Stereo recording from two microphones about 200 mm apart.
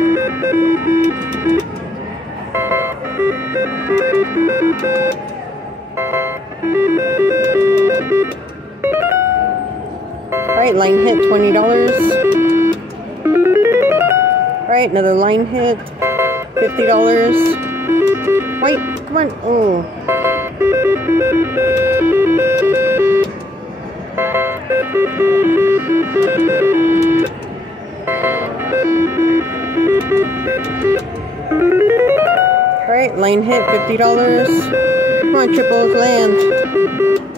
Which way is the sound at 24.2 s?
10° right (ahead or behind).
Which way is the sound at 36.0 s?
25° right (ahead or behind).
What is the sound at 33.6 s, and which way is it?
Speech, 10° right (ahead or behind).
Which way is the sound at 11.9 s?
10° right (ahead or behind).